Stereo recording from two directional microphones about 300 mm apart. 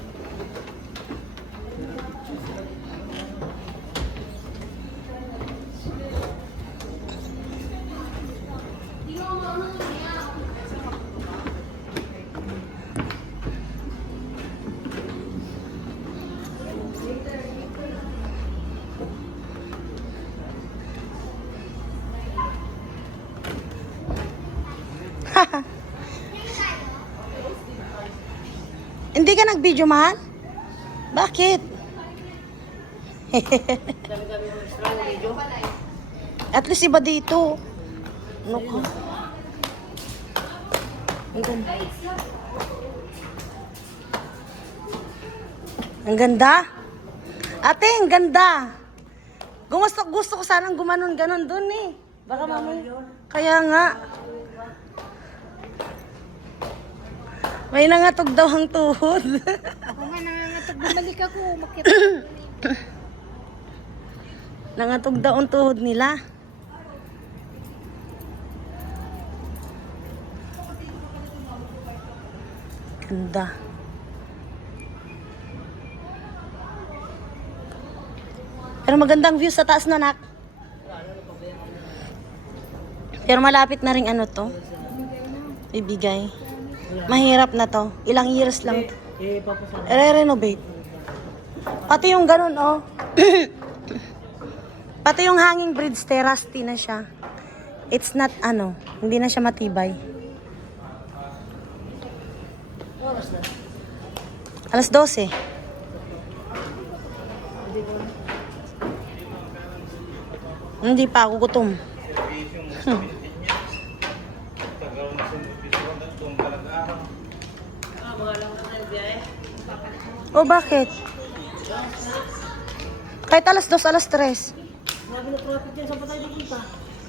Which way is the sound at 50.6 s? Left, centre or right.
Centre.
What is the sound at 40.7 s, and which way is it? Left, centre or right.
Clapping, centre.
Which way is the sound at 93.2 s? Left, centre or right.
Centre.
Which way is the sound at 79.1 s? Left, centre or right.
Right.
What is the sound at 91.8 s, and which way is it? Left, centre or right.
A woman's voice, centre.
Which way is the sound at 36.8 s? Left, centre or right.
Centre.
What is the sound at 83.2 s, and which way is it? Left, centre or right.
A woman's voice, centre.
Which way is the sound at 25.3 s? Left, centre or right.
Centre.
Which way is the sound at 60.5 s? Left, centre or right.
Right.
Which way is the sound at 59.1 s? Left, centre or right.
Right.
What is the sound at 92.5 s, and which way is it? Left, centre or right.
Speech, centre.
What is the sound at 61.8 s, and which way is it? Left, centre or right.
Speech, centre.